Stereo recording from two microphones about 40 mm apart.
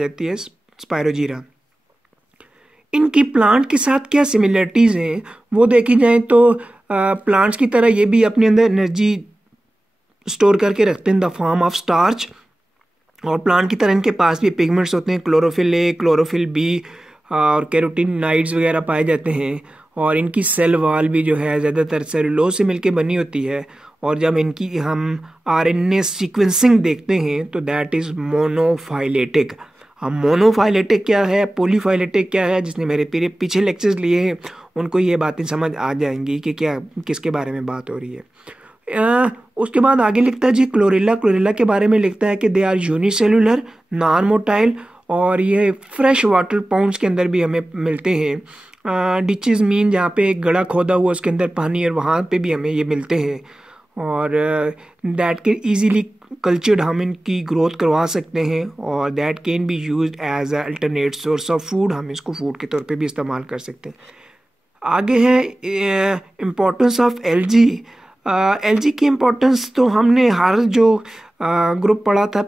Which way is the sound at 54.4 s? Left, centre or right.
Right.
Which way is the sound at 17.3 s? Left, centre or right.
Right.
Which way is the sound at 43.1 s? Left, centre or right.
Centre.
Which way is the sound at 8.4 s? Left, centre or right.
Centre.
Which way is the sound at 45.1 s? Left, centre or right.
Right.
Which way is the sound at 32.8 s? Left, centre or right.
Centre.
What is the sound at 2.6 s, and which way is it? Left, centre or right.
Speech, right.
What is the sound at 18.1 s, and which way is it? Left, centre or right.
Speech, right.